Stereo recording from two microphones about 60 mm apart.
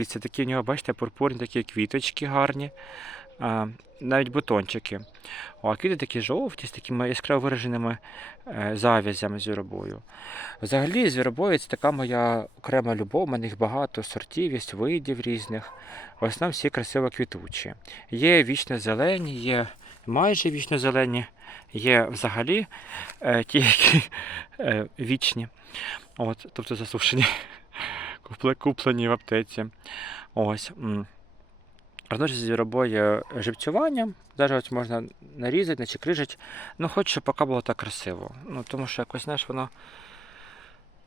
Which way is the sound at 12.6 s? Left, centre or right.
Left.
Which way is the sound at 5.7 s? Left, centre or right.
Left.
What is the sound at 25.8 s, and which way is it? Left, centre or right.
Speech, centre.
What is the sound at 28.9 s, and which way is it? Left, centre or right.
Speech, centre.